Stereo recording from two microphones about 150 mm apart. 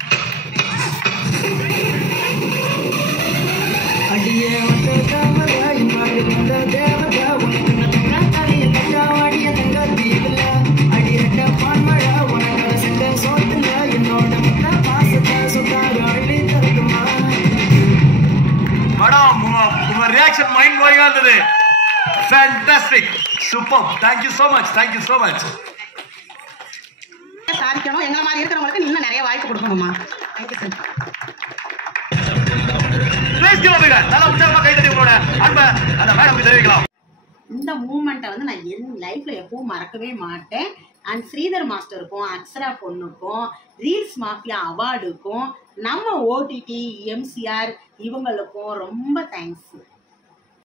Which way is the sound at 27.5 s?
90° left.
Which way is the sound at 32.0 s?
90° left.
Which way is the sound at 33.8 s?
90° left.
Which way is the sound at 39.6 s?
Centre (ahead or behind).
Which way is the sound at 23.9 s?
90° left.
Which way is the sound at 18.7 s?
90° left.